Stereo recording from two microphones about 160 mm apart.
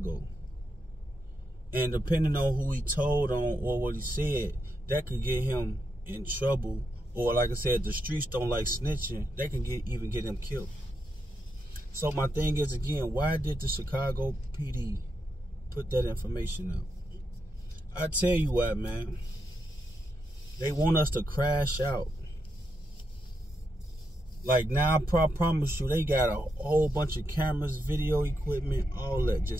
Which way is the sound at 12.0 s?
15° right (ahead or behind).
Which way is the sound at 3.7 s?
60° right (ahead or behind).